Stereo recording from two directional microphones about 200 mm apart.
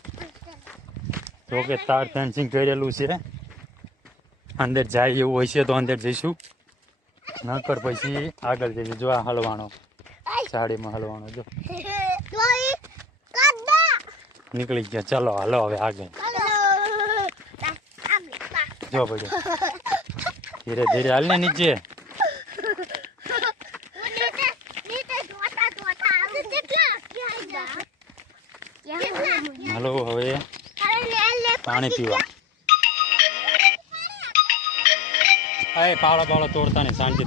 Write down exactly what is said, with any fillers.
જો કે તાર ફેન્સિંગ કરેલું છે, અંદર જાય એવું હોય છે તો અંદર જઈશું, નકર પછી આગળ જઈશું. જો આ હલવાણો સાડીમાં હલવાણો જો નીકળી ગયા. ચાલો હાલો હવે આગળ જો ભાઈ ધીરે ધીરે હાલ ને નીચે. હાલો હવે પાણી પીવા. પાવડા પાવડા તોડતા નહીં શાંતિ.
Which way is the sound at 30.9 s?
30° right (ahead or behind).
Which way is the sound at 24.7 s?
35° right (ahead or behind).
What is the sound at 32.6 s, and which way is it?
Ringtone, 40° left (ahead or behind).